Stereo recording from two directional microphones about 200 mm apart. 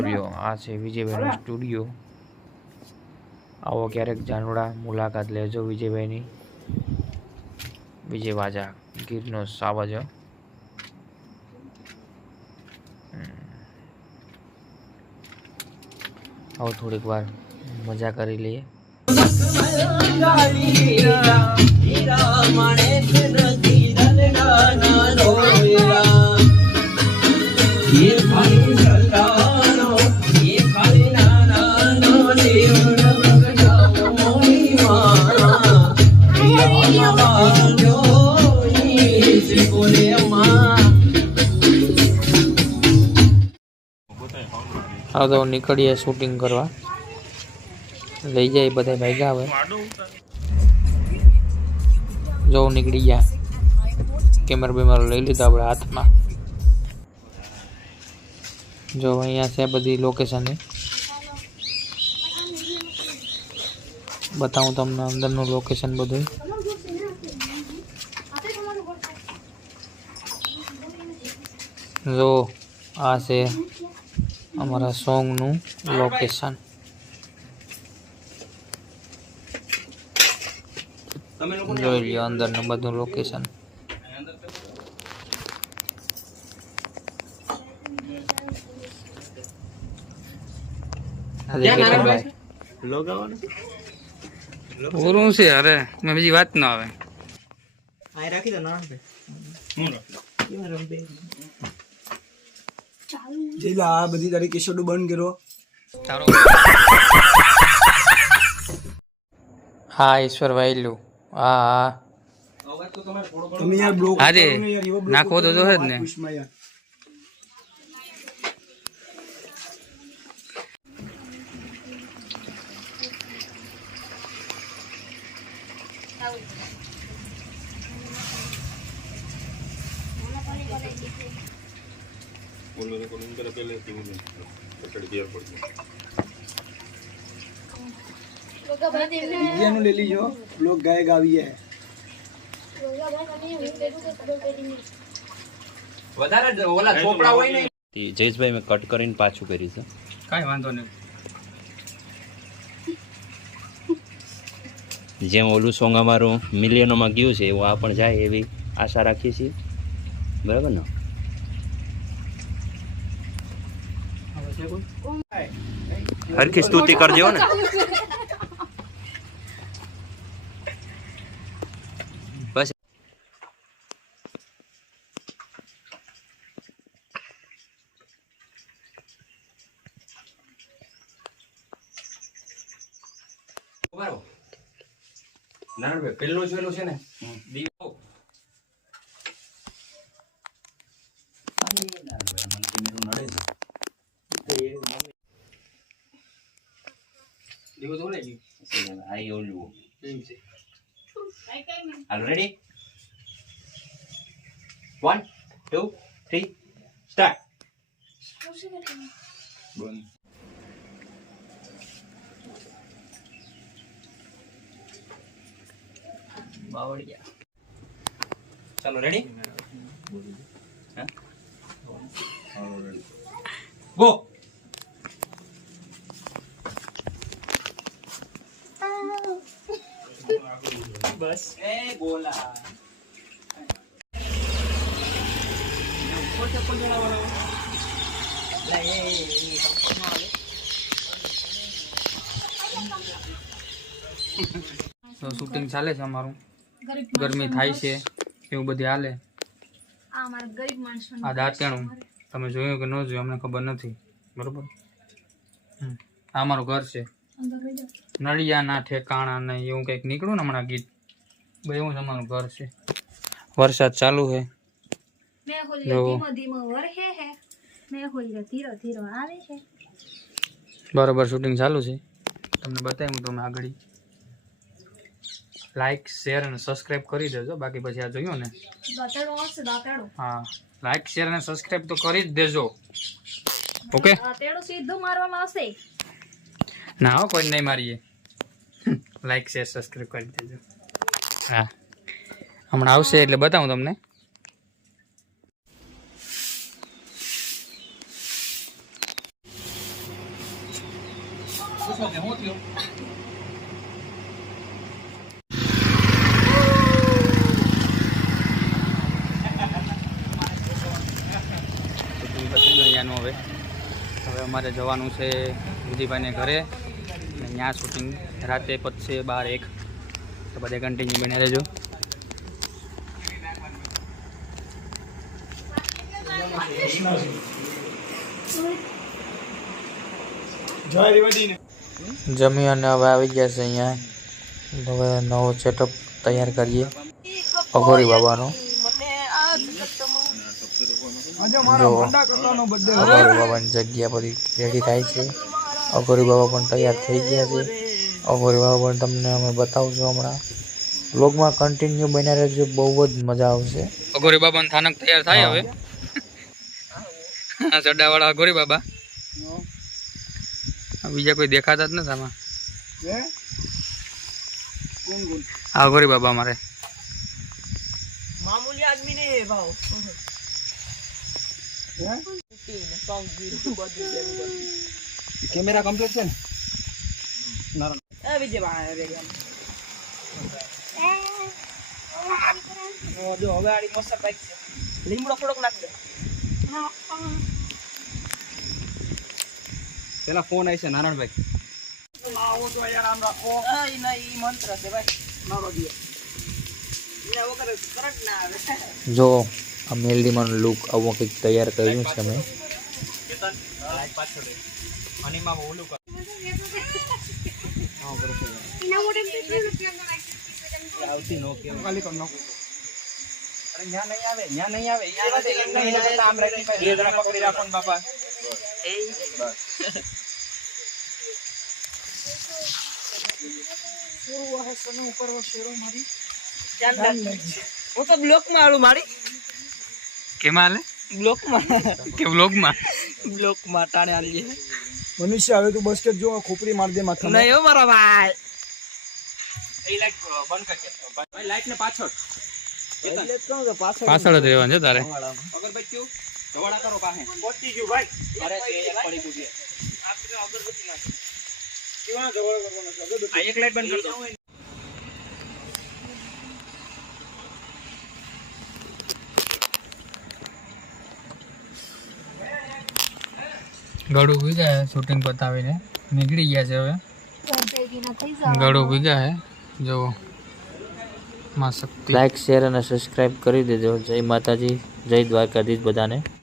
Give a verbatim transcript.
જો આ છે વિજયભાઈનો સ્ટુડિયો. આવો ક્યારેક જાનોડા મુલાકાત લેજો વિજયભાઈની. વિજય વાજા ગીરનો સાવજ. આવો થોડીક વાર મજા કરી લઈએ. હા તો નીકળીએ શૂટિંગ કરવા. લઈ જાય બધા ભેગા. હવે જો નીકળી ગયા. કેમેરા બેમેરા લઈ લીધા આપણે હાથમાં. જો અહીંયા છે બધી લોકેશન બતાવું તમને અંદરનું લોકેશન બધું. જો આ છે અમારા સોંગનું લોકેશન. જોઈ લ્યો અંદરનું બધું લોકેશન. પૂરું છે. અરે મેં બીજી વાત ના આવે. આ બધી તારી કેસોડું બંધ કરો. હા ઈશ્વર વાયલું. હા હા તમે યાર બ્લોક આજે નાખો તો જો જ ને. બોલો રે કોણ કરે પહેલે ટીવી ને પકડી દિયા પડશે. લોગા ભાઈ દેને લે લીજો. લોગ ગાયક આવી હે. લોગા ભાઈ કને વેલું કે કડો પેડી વધારે ઓલા ચોપડા હોય ને. જયેશભાઈ મે કટ કરીને પાછું કરી છે. કાઈ વાંધો નહીં. જેમ ઓલું સોંગ અમારું મિલિયનોમાં ગયું છે એવું આ પણ જાય એવી આશા રાખીએ છીએ. બરાબર ને? હરખી સ્તુતિ કરજો ને. બસ નારાયણભાઈ પેલું જોયેલું છે ને દીવો. દીવો તો લે જી આઈ ઓલું એમ છે. આલ ready one two three start. બંધ. બાવળિયા. ચાલો રેડી. હા ગો. બસ એ ગોલા કોચે કોણ જણાવવાનો લે એ સંપૂર્ણ આવે. તો શૂટિંગ ચાલે છે અમારું. ગરમી થાય છે એવું બધું હાલે. આ અમારા ગરીબ માણસો આ દાંતણું તમે જોયું કે ન જોયું અમને ખબર નથી. બરોબર. આ મારું ઘર છે, નળિયાના ઠેકાણા ને એવું કંઈક નીકળ્યું ને હમણાં ગીત, એવું જ અમારું ઘર છે. વરસાદ ચાલુ છે, બરોબર શૂટિંગ ચાલુ છે. તમને બતાવ્યું તમે આગળ. લાઈક શેર અને સબસ્ક્રાઇબ કરી દેજો, બાકી પછી આ જોયું ને. હા, લાઈક શેર અને સબસ્ક્રાઇબ તો કરી જ દેજો. ઓકે, સીધું મારવામાં આવશે ના, હો કોઈ નહીં મારીએ. લાઈક શેર સબસ્ક્રાઇબ કરી દેજો. હા, હમણાં આવશે એટલે બતાવું તમને. હવે હવે અમારે જવાનું છે વિધિભાઈને ઘરે, અને ત્યાં શૂટિંગ રાતે પતશે બાર એક. તો બધે કન્ટિન્યુ બની રહેજો. જમી અને હવે આવી ગયા છે અહીંયા. હવે નવો સેટઅપ તૈયાર કરીએ અઘોરી બાબાનો. અઘોરી બાબાની જગ્યા પર રેડી થાય છે. અઘોરી બાબા પણ તૈયાર થઈ ગયા છે. અઘોરી બાબા પણ તમને અમે બતાવશું હમણાં. વ્લોગમાં કન્ટિન્યુ બન્યા રહેજો, બહુ જ મજા આવશે. અઘોરી બાબાનું સ્થાનક તૈયાર થાય હવે. ચડાવાળા અઘોરી બાબા, બીજા કોઈ દેખાતા જ નથી આમાં. અઘોરી બાબા મારે મામૂલી આદમી ને ભાવ. કેમેરા કમ્પ્લીટ છે ને? એ વિજયભાઈ જો હવે આડી મસ્ત પાક છે. લીમડો થોડોક નાખ દે. પેલા ફોન આવી છે નારાયણભાઈ. આવો તો યાર આમ રાખો. એ નહીં મંત્ર છે ભાઈ, મારો દિયો. એને વગર કરંટ ના આવે. જો આ મેલડીમાં લુક આવો કંઈક તૈયાર કર્યું છે અમે. કેતન લાઈક પાછળ અનીમાં ઓલું કર. હા બરોબર. ઇના મોડે આવતી નો કે ખાલી કર નાખો. અરે ન્યા નહીં આવે, ન્યા નહીં આવે. ઈ આવે એટલે આમ રાખી બે જણા પકડી રાખો ને બાપા. એ બસ. પૂરો હે સને ઉપર વો શેરો મારી ધ્યાન રાખજો. હું તો બ્લોક માં આલું મારી. કેમાં આલે? બ્લોક માં કે બ્લોક માં? બ્લોક માં ટાણે આલી છે. મનુષ્ય હવે તું બસ્કેટ જો ખોપરી માર દે માથા. નહીં હો મારા ભાઈ. એ લાઈટ બંધ કર કે ભાઈ. લાઈટ ને પાછળ એટલે કહું તો પાછળ પાછળ જ રહેવાનું છે તારે. અગરબત્તી ધવાડા કરો કાહે પહોંચી ગયું ભાઈ. અરે એક પડી ગયું છે. આપણે અગરબત્તી નાખી કેવા ધવાડા કરવાનો છે? અગરબત્તી આ એક લાઈટ બંધ કર દો. ગળું ભીગા હે. શૂટિંગ પતાવીને નીકળી ગયા છે હવે. ગળું ભીગા હે. જો માં શક્તિ. લાઈક શેર અને સબસ્ક્રાઇબ કરી દેજો. જય માતાજી, જય દ્વારકાધીશ બધાને.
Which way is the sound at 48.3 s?
Centre (ahead or behind).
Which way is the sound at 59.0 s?
Centre (ahead or behind).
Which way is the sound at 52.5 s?
Centre (ahead or behind).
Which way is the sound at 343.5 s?
Centre (ahead or behind).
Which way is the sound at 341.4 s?
50° left (ahead or behind).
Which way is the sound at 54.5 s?
Centre (ahead or behind).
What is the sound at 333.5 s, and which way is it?
Speech, centre (ahead or behind).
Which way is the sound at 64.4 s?
Centre (ahead or behind).